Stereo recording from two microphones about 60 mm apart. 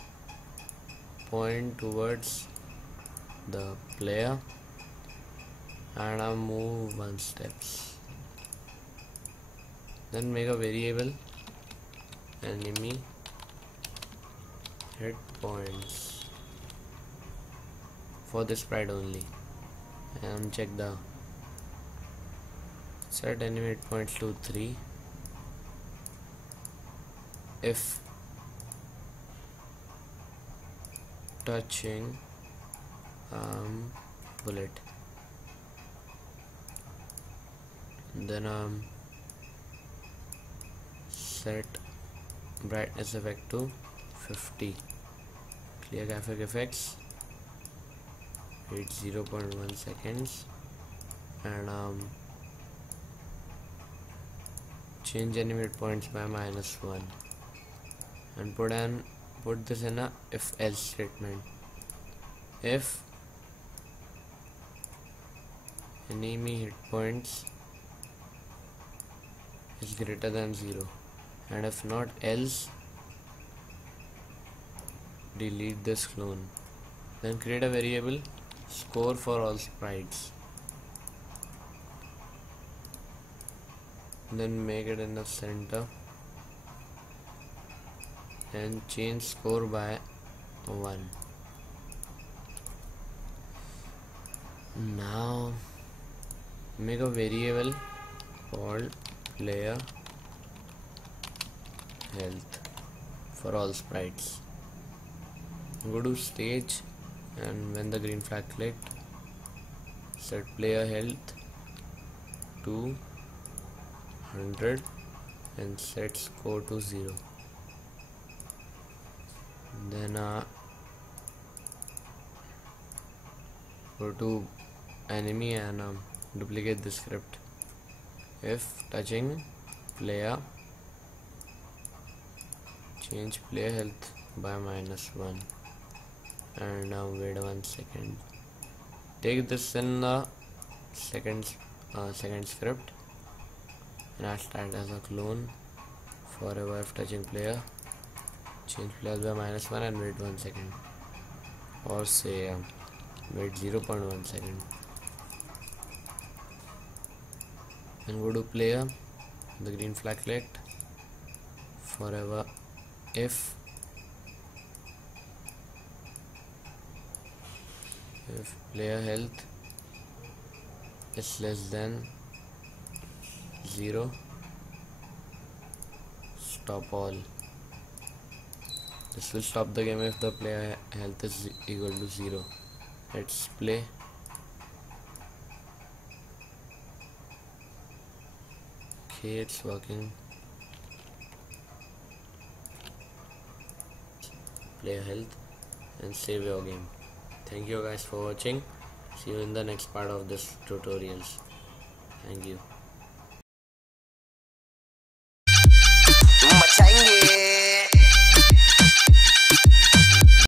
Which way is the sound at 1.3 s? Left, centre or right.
Centre.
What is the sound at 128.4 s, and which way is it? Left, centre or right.
Speech, centre.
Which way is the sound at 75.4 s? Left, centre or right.
Centre.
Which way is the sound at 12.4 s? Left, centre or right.
Centre.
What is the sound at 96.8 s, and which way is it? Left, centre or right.
Speech, centre.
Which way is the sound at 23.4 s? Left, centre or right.
Centre.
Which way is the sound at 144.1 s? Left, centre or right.
Centre.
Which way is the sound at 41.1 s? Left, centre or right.
Centre.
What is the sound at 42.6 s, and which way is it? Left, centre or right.
Speech, centre.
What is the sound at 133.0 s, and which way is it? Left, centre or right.
Speech, centre.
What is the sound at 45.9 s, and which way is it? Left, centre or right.
Speech, centre.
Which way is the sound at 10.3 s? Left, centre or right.
Centre.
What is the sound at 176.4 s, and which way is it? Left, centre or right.
Speech, centre.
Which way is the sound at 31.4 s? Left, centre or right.
Centre.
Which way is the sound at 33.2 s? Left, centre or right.
Centre.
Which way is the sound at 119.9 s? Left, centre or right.
Centre.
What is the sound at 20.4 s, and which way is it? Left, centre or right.
Speech, centre.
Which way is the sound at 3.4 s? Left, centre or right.
Centre.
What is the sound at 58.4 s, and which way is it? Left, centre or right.
Speech, centre.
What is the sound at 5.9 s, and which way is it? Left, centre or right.
Speech, centre.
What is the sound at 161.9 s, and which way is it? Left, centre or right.
Speech, centre.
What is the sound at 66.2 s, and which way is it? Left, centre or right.
Speech, centre.